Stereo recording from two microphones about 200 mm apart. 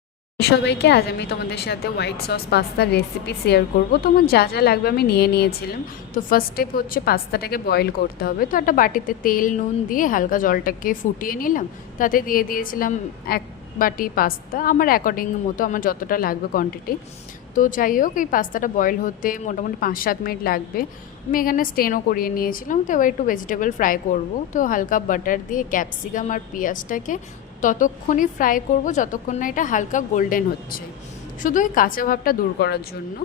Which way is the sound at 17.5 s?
40° left (ahead or behind).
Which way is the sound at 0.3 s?
60° left (ahead or behind).